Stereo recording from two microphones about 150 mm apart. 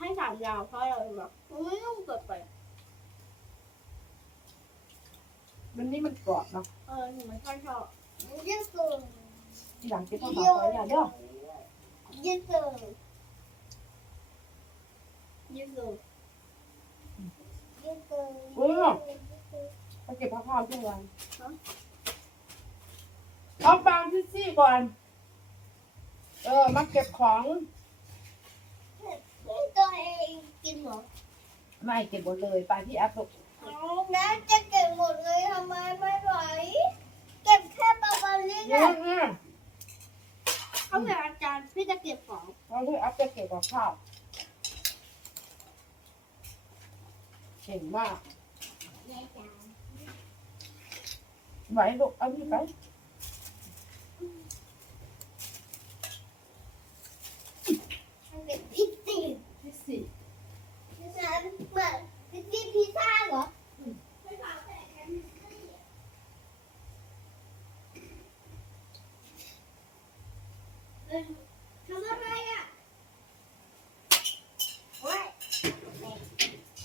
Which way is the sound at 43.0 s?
10° left (ahead or behind).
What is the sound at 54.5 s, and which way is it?
Owl, 25° left (ahead or behind).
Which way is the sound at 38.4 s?
10° right (ahead or behind).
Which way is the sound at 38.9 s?
15° left (ahead or behind).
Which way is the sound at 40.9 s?
5° right (ahead or behind).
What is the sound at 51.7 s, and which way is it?
Speech, 20° left (ahead or behind).